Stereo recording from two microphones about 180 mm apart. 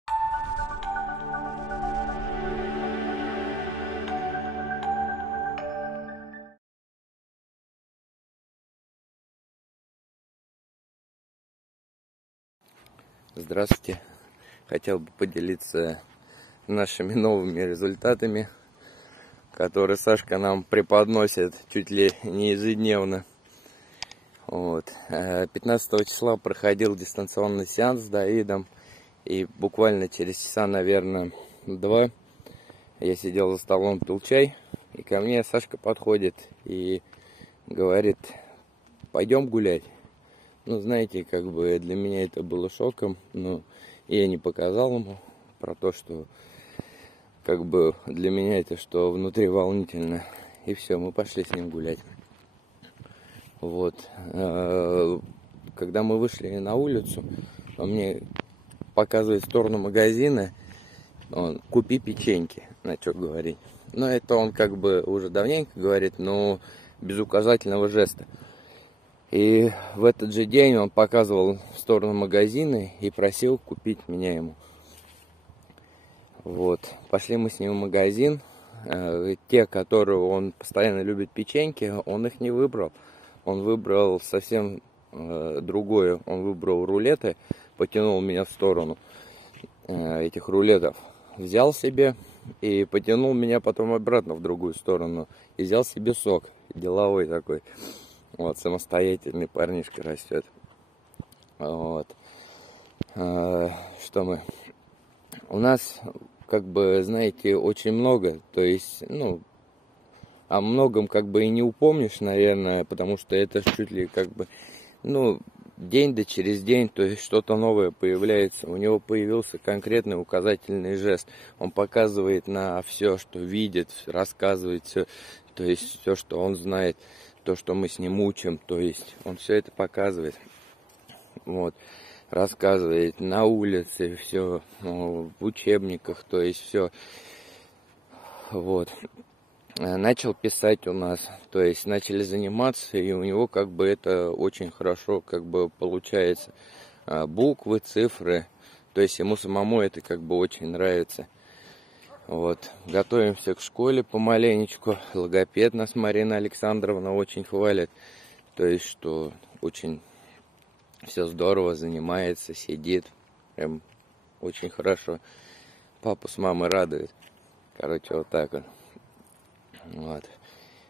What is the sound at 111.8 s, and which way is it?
Speech, 35° left (ahead or behind).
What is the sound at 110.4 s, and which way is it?
Speech, 35° left (ahead or behind).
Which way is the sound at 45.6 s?
15° left (ahead or behind).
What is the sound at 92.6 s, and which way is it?
Speech, 15° left (ahead or behind).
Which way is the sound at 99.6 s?
15° left (ahead or behind).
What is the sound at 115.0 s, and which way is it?
Speech, 15° left (ahead or behind).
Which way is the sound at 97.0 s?
15° left (ahead or behind).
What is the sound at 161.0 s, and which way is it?
Speech, 5° left (ahead or behind).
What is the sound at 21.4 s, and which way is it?
Speech, 10° left (ahead or behind).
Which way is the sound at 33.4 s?
10° left (ahead or behind).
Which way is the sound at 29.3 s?
5° left (ahead or behind).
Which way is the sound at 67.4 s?
30° left (ahead or behind).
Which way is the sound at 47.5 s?
20° left (ahead or behind).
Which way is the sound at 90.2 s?
15° left (ahead or behind).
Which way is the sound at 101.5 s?
25° left (ahead or behind).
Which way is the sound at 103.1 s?
35° left (ahead or behind).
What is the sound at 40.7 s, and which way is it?
Speech, 30° left (ahead or behind).